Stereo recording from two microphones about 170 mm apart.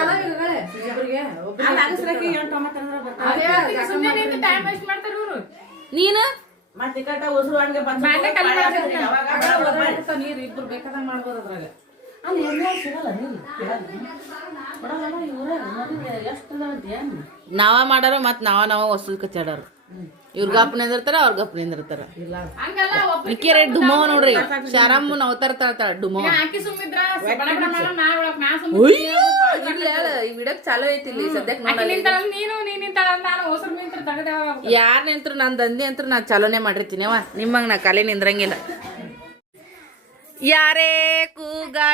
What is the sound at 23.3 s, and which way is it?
A woman's voice, 35° right (ahead or behind).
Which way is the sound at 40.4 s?
15° left (ahead or behind).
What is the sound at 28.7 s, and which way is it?
A woman's voice, 30° right (ahead or behind).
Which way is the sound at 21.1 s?
30° right (ahead or behind).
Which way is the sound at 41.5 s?
5° right (ahead or behind).